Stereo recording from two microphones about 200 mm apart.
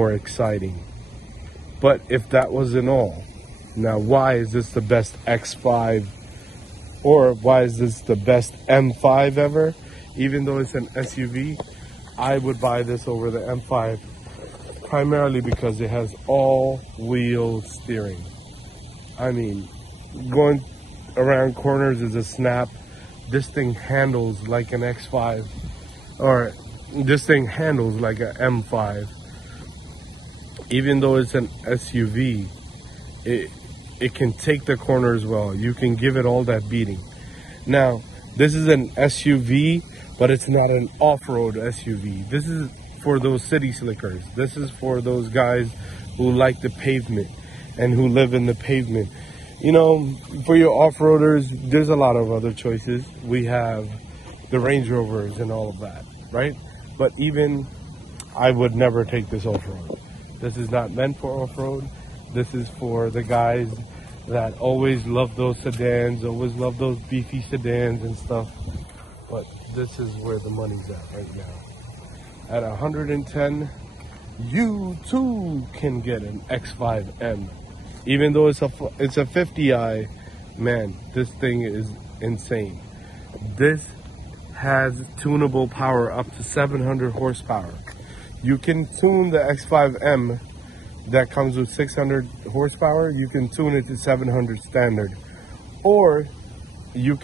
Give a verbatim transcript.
more exciting. But if that wasn't all, now why is this the best X five, or why is this the best M five ever? Even though it's an S U V, I would buy this over the M five, primarily because it has all-wheel steering. I mean, going around corners is a snap. This thing handles like an X five, or this thing handles like an M five. Even though it's an S U V, it, it can take the corners well. You can give it all that beating. Now, this is an S U V, but it's not an off-road S U V. This is for those city slickers. This is for those guys who like the pavement and who live in the pavement. You know, for your off-roaders, there's a lot of other choices. We have the Range Rovers and all of that, right? But even, I would never take this off-road. This is not meant for off-road. This is for the guys that always love those sedans, always love those beefy sedans and stuff. But this is where the money's at right now. At one hundred ten, you too can get an X five M. Even though it's a it's a fifty i, man, this thing is insane. This has tunable power up to seven hundred horsepower. You can tune the X five M that comes with six hundred horsepower. You can tune it to seven hundred standard, or you can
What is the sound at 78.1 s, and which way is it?
Speech, centre (ahead or behind).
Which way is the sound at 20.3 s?
10° left (ahead or behind).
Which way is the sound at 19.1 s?
Centre (ahead or behind).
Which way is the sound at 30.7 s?
Centre (ahead or behind).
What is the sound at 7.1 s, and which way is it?
Speech, centre (ahead or behind).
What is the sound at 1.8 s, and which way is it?
Speech, 5° left (ahead or behind).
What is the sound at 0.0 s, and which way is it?
Speech, centre (ahead or behind).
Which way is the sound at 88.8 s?
15° right (ahead or behind).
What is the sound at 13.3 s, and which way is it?
Speech, 5° left (ahead or behind).